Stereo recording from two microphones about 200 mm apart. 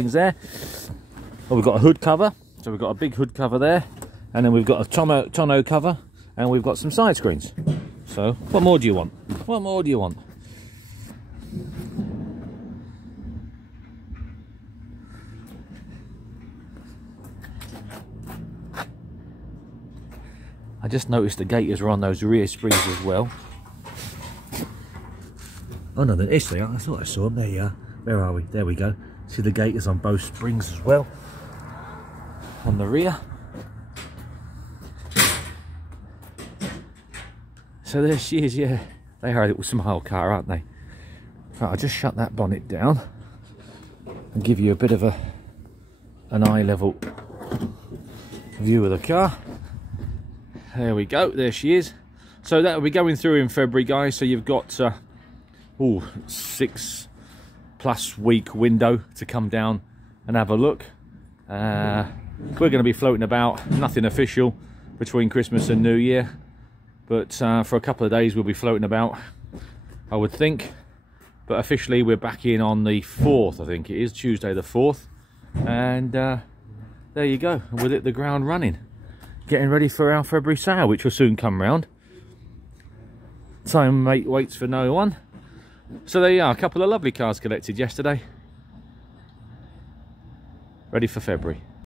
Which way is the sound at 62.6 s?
5° left (ahead or behind).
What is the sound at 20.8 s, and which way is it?
Speech, 5° right (ahead or behind).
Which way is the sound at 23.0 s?
20° right (ahead or behind).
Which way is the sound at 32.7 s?
10° right (ahead or behind).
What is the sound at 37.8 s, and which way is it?
Speech, centre (ahead or behind).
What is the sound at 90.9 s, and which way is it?
Speech, centre (ahead or behind).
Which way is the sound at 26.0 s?
30° right (ahead or behind).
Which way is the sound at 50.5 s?
Centre (ahead or behind).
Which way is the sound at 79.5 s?
15° right (ahead or behind).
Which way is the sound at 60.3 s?
5° left (ahead or behind).